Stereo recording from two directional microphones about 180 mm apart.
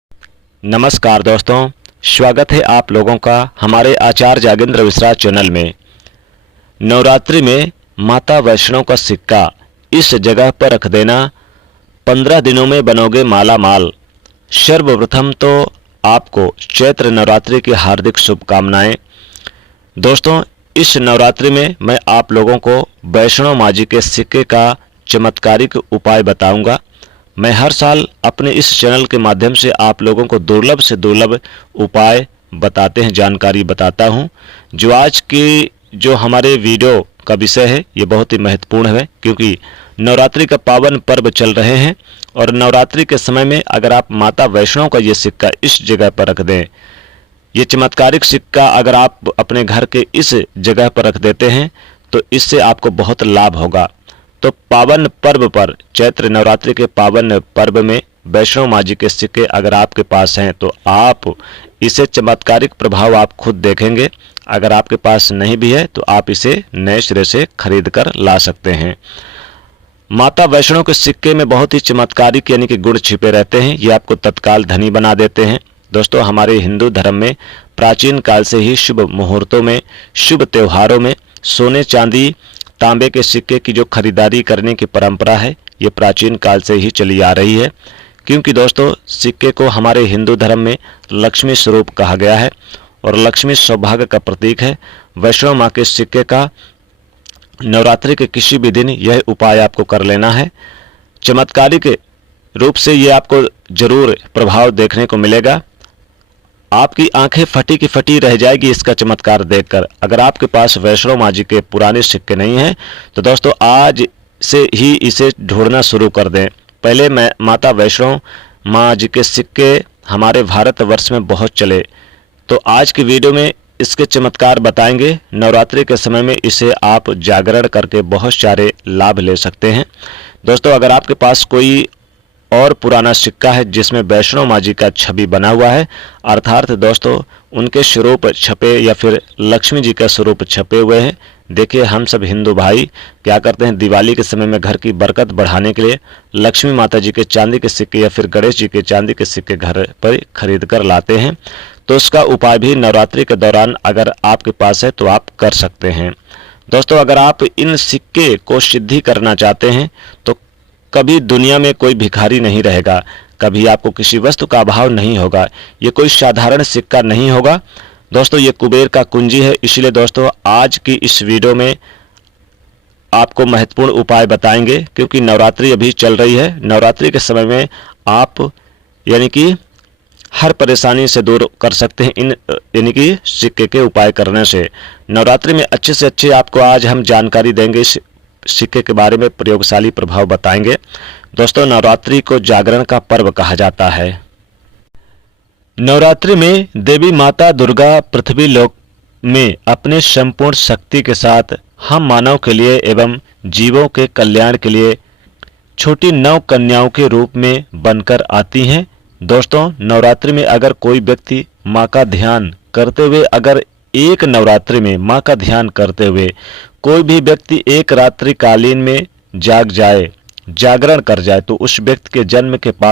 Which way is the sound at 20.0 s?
25° right (ahead or behind).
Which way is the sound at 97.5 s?
30° right (ahead or behind).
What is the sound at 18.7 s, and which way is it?
Speech, 40° right (ahead or behind).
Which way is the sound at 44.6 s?
30° right (ahead or behind).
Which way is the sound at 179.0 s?
30° right (ahead or behind).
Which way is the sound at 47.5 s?
30° right (ahead or behind).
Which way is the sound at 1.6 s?
30° right (ahead or behind).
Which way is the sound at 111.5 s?
35° right (ahead or behind).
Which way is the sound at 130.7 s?
35° right (ahead or behind).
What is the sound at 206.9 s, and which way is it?
Speech, 25° right (ahead or behind).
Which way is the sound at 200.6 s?
25° right (ahead or behind).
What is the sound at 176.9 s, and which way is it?
Speech, 25° right (ahead or behind).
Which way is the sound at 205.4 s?
25° right (ahead or behind).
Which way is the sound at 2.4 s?
30° right (ahead or behind).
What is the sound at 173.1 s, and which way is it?
Speech, 35° right (ahead or behind).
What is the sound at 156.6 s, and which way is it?
Speech, 25° right (ahead or behind).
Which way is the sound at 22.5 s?
20° right (ahead or behind).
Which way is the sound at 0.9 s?
30° right (ahead or behind).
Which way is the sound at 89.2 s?
30° right (ahead or behind).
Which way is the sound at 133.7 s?
30° right (ahead or behind).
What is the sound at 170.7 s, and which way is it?
Speech, 30° right (ahead or behind).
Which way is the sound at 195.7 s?
30° right (ahead or behind).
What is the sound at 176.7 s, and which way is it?
Speech, 40° right (ahead or behind).